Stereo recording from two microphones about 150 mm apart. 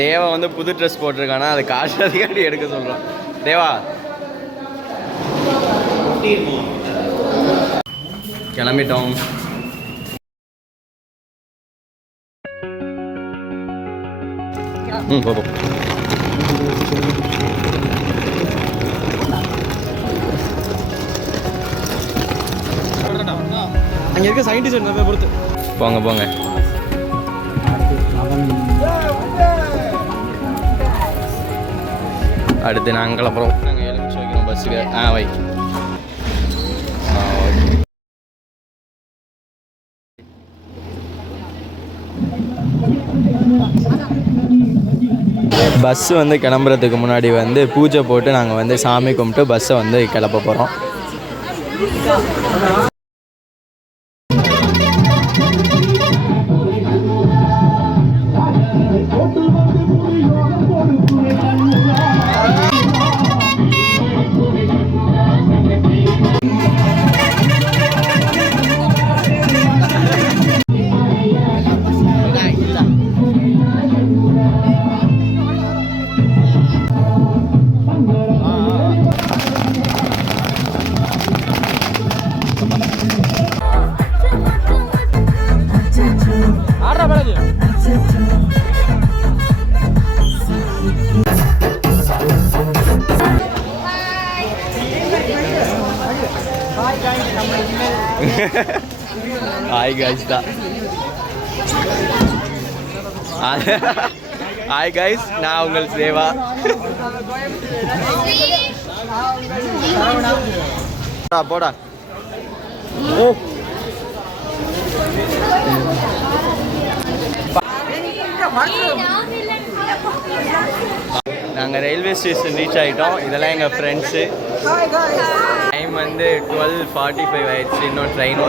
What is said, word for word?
தேவா வந்து புது ட்ரெஸ் போட்டிருக்கானா, அது காசு அதிகாரி எடுக்க சொல்கிறோம். தேவா கிளம்பிட்டோம். ம் போகும். அங்கே இருக்க சயின்டிஸ்ட் நிறைய பொறுத்து போங்க போங்க. அடுத்து நாங்கள் கிளம்புறோம். நாங்கள் ஏழு நிமிஷம் வைக்கிறோம் பஸ்ஸுக்கு. ஆ வை பஸ்ஸு வந்து கிளம்புறதுக்கு முன்னாடி வந்து பூஜை போட்டு நாங்கள் வந்து சாமி கும்பிட்டு பஸ்ஸை வந்து கிளப்ப போகிறோம். ஹாய் கைஸ் தான். ஹாய் கைஸ், நான் உங்கள் சேவா. போடா ஓ நாங்கள் ரயில்வே ஸ்டேஷன் ரீச் ஆகிட்டோம். இதெல்லாம் எங்கள் ஃப்ரெண்ட்ஸு. டைம் வந்து டுவெல் ஃபார்ட்டி ஃபைவ் ஆயிடுச்சு. இன்னும் ட்ரெயின்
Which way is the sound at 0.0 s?
15° left (ahead or behind).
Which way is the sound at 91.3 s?
55° left (ahead or behind).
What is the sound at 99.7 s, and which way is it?
Chatter, 15° left (ahead or behind).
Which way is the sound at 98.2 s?
5° left (ahead or behind).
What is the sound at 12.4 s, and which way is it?
Music, centre (ahead or behind).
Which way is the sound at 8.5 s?
Centre (ahead or behind).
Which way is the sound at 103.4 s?
10° left (ahead or behind).